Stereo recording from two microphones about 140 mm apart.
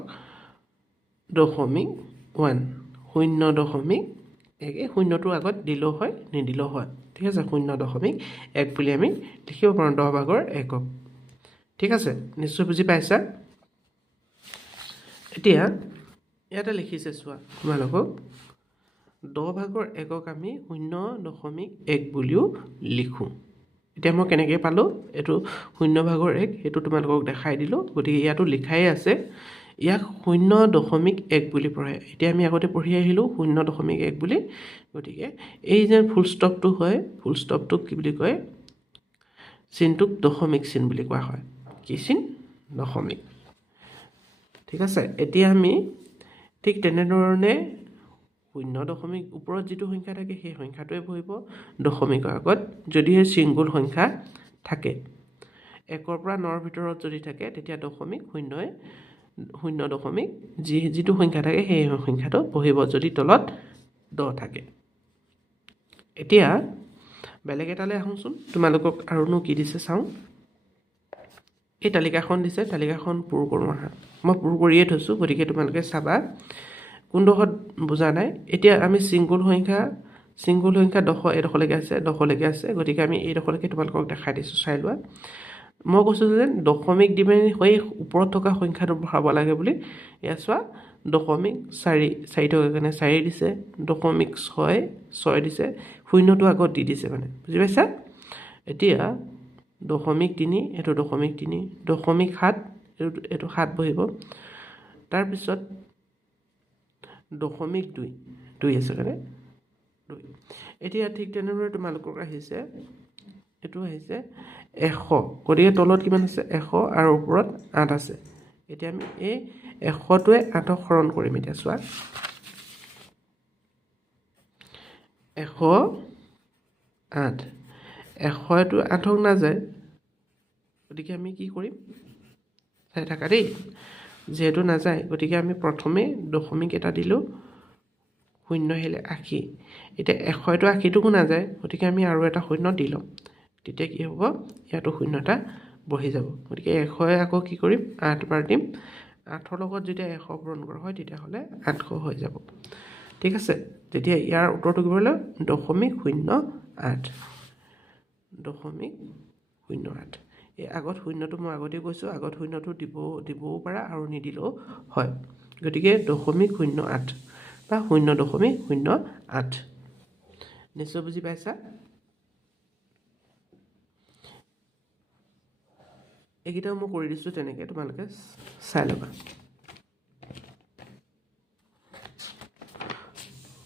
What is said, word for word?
দশমিক ওৱান শূন্য দশমিক এক এই শূন্যটোৰ আগত দিলেও হয় নিদিলেও হয় ঠিক আছে শূন্য দশমিক এক বুলি আমি লিখিব পাৰোঁ দহ ভাগৰ একক ঠিক আছে নিশ্চয় বুজি পাইছা এতিয়া ইয়াতে লিখিছে চোৱা তোমালোকক দহ ভাগৰ একক আমি শূন্য দশমিক এক বুলিও লিখোঁ এতিয়া মই কেনেকৈ পালোঁ এইটো শূন্য ভাগৰ এক সেইটো তোমালোকক দেখাই দিলোঁ গতিকে ইয়াতো লিখাই আছে ইয়াক শূন্য দশমিক এক বুলি পঢ়ে এতিয়া আমি আগতে পঢ়ি আহিলোঁ শূন্য দশমিক এক বুলি গতিকে এই যে ফুল ষ্টপটো হয় ফুল ষ্টপটোক কি বুলি কয় চিনটোক দশমিক চিন বুলি কোৱা হয় কি চিন দশমিক ঠিক আছে এতিয়া আমি ঠিক তেনেধৰণে শূন্য দশমিক ওপৰত যিটো সংখ্যা থাকে সেই সংখ্যাটোৱে বহিব দশমিকৰ আগত যদিহে ছিংগুল সংখ্যা থাকে একৰ পৰা নৰ ভিতৰত যদি থাকে তেতিয়া দশমিক শূন্যই শূন্য দশমিক যি যিটো সংখ্যা থাকে সেই সংখ্যাটো বহিব যদি তলত দহ থাকে এতিয়া বেলেগ এটালৈ আহোঁচোন তোমালোকক আৰুনো কি দিছে চাওঁ এই তালিকাখন দিছে তালিকাখন পূৰ কৰোঁ আহা মই পূৰ কৰিয়ে থৈছোঁ গতিকে তোমালোকে চাবা কোনডোখৰত বুজা নাই এতিয়া আমি ছিংগুল সংখ্যা ছিংগুল সংখ্যা দশ এইডোখৰলৈকে আছে দশলৈকে আছে গতিকে আমি এইডোখৰলৈকে তোমালোকক দেখাই দিছোঁ চাই লোৱা মই কৈছোঁ যে দশমিক দি পিনি সেই ওপৰত থকা সংখ্যাটো বঢ়াব লাগে বুলি এয়া চোৱা দশমিক চাৰি চাৰি থকাৰ কাৰণে চাৰি দিছে দশমিক ছয় ছয় দিছে শূন্যটো আগত দি দিছে মানে বুজি পাইছা এতিয়া দশমিক তিনি এইটো দশমিক তিনি দশমিক সাত এইটো এইটো সাত বহিব তাৰপিছত দশমিক দুই দুই আছে কাৰণে দুই এতিয়া ঠিক তেনেদৰে তোমালোকক আহিছে এইটো আহিছে এশ গতিকে তলত কিমান আছে এশ আৰু ওপৰত আঠ আছে এতিয়া আমি এই এশটোৱে আঠক হৰণ কৰিম এতিয়া চোৱা এশ আঠ এশটো আঠক নাযায় গতিকে আমি কি কৰিম চাই থাকা দেই যেহেতু নাযায় গতিকে আমি প্ৰথমে দশমিক এটা দিলোঁ শূন্য আহিলে আশী এতিয়া এশটো আশীটোকো নাযায় গতিকে আমি আৰু এটা শূন্য দি ল'ম তেতিয়া কি হ'ব ইয়াতো শূন্য এটা বহি যাব গতিকে এশ আকৌ কি কৰিম আঠ বাৰ দিম আঠৰ লগত যেতিয়া এশ পূৰণ কৰা হয় তেতিয়াহ'লে আঠশ হৈ যাব ঠিক আছে তেতিয়া ইয়াৰ উত্তৰটো কি কৰিলে দশমিক শূন্য আঠ দশমিক শূন্য আঠ এই আগত শূন্যটো মই আগতে কৈছোঁ আগত শূন্যটো দিব দিবও পাৰা আৰু নিদিলেও হয় গতিকে দশমিক শূন্য আঠ বা শূন্য দশমিক শূন্য আঠ নিশ্চয় বুজি পাইছা এইকেইটাও মই কৰি দিছোঁ তেনেকৈ তোমালোকে চাই ল'বা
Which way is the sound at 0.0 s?
10° right (ahead or behind).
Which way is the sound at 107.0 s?
15° right (ahead or behind).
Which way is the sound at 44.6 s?
25° right (ahead or behind).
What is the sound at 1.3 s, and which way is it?
Speech, 10° right (ahead or behind).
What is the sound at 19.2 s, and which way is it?
Speech, 5° right (ahead or behind).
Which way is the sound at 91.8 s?
10° right (ahead or behind).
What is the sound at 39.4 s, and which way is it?
Speech, centre (ahead or behind).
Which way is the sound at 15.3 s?
5° left (ahead or behind).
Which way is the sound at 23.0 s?
5° right (ahead or behind).